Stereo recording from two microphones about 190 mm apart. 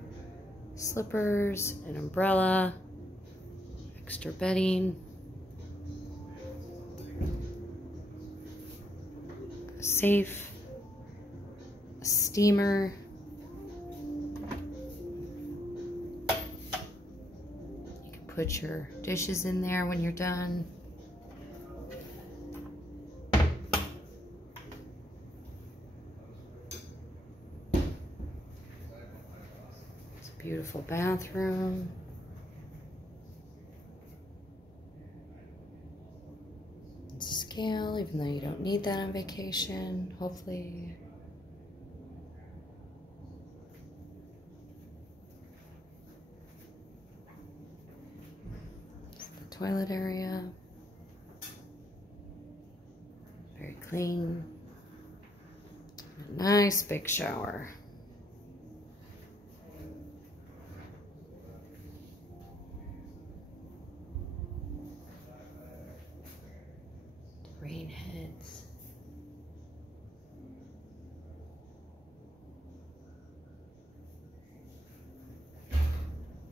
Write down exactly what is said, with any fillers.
Slippers, an umbrella, extra bedding, a safe, a steamer, you can put your dishes in there when you're done. Beautiful bathroom. It's a scale, even though you don't need that on vacation, hopefully. It's the toilet area. Very clean. A nice big shower. Rain heads.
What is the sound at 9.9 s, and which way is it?
Speech, 10° left (ahead or behind).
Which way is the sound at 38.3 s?
20° left (ahead or behind).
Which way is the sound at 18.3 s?
15° left (ahead or behind).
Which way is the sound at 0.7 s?
15° left (ahead or behind).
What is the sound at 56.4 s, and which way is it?
Speech, 20° left (ahead or behind).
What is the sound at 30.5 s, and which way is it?
Speech, 15° left (ahead or behind).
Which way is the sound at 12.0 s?
15° left (ahead or behind).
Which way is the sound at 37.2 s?
25° left (ahead or behind).